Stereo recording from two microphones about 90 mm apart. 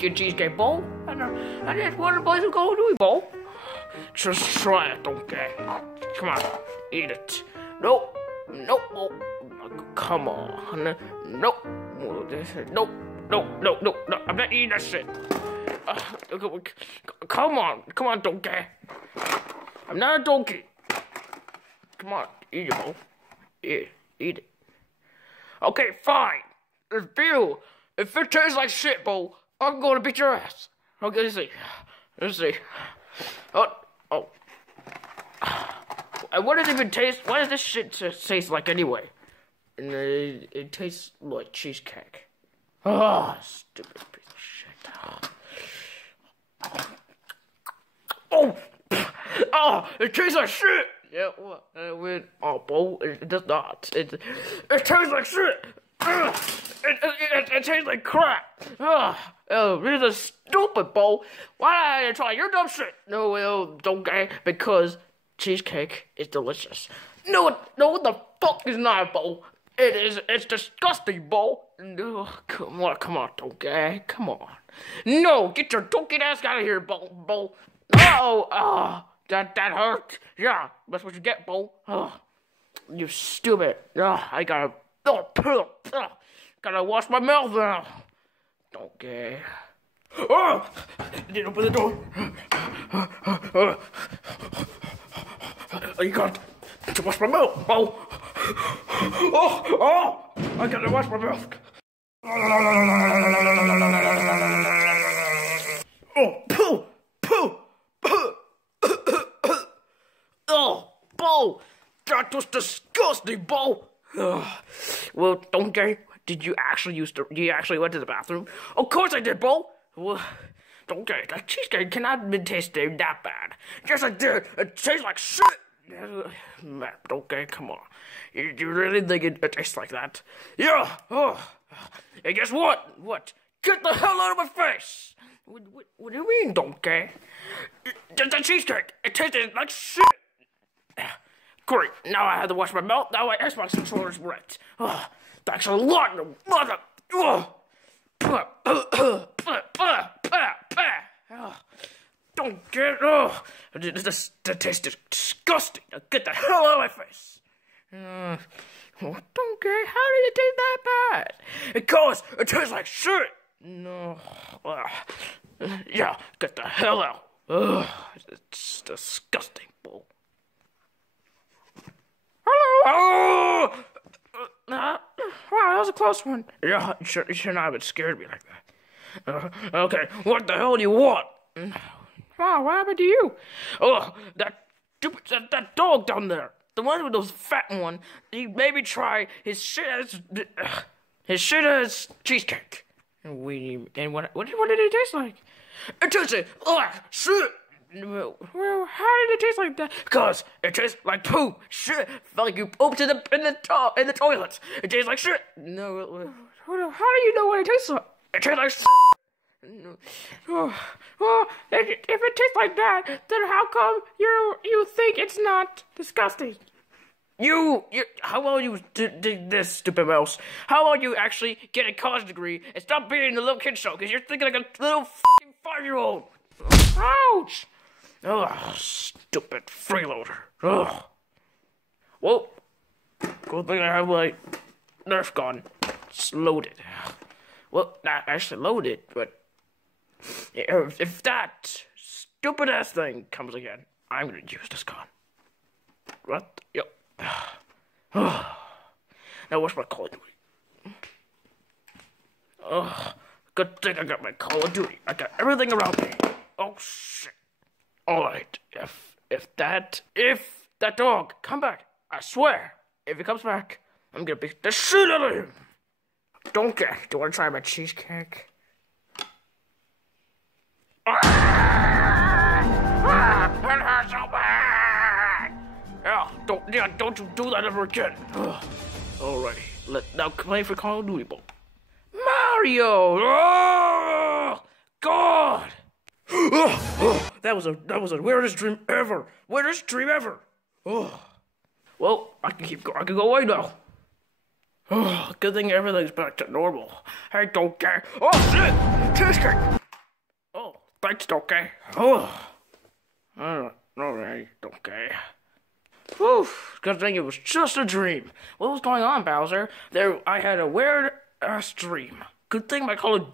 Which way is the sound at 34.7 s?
Centre (ahead or behind).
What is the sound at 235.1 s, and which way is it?
Speech, centre (ahead or behind).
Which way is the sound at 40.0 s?
20° right (ahead or behind).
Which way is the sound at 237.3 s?
20° left (ahead or behind).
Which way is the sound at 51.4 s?
15° right (ahead or behind).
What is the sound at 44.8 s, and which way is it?
Whispering, 20° right (ahead or behind).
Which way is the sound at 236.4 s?
20° left (ahead or behind).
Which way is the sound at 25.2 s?
35° left (ahead or behind).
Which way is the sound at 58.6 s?
20° right (ahead or behind).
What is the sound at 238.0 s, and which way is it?
Speech, 20° left (ahead or behind).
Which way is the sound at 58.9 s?
Centre (ahead or behind).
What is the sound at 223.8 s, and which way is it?
Speech, 5° left (ahead or behind).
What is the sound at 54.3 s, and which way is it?
Speech, 45° left (ahead or behind).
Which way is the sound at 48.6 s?
15° left (ahead or behind).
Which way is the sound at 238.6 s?
15° left (ahead or behind).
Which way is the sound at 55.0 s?
35° left (ahead or behind).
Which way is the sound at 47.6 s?
35° left (ahead or behind).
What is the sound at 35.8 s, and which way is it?
Speech, 35° left (ahead or behind).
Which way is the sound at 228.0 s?
5° left (ahead or behind).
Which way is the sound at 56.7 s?
10° left (ahead or behind).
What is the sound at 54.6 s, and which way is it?
A man's voice, 60° left (ahead or behind).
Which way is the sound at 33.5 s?
15° left (ahead or behind).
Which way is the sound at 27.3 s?
15° left (ahead or behind).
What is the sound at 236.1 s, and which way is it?
Speech, 30° left (ahead or behind).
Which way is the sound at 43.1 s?
25° right (ahead or behind).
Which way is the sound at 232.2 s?
15° right (ahead or behind).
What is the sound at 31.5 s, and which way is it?
Speech, 10° left (ahead or behind).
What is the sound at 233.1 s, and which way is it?
Speech, 30° left (ahead or behind).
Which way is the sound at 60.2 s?
15° left (ahead or behind).